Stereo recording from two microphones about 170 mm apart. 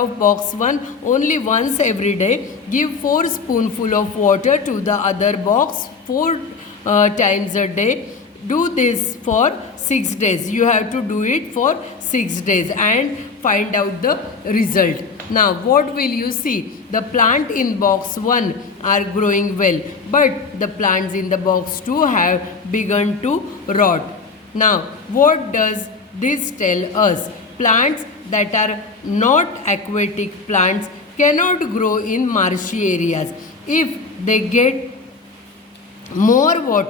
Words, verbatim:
of box one only once every day. Give four spoonful of water to the other box four uh, times a day. Do this for six days. You have to do it for six days and find out the result. Now what will you see? The plant in box one are growing well, but the plants in the box two have begun to rot. Now what does this tell us? Plants that are not aquatic plants cannot grow in marshy areas. If they get more water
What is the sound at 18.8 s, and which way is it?
A man's voice, 45° left (ahead or behind).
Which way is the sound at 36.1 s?
50° left (ahead or behind).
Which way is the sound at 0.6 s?
50° left (ahead or behind).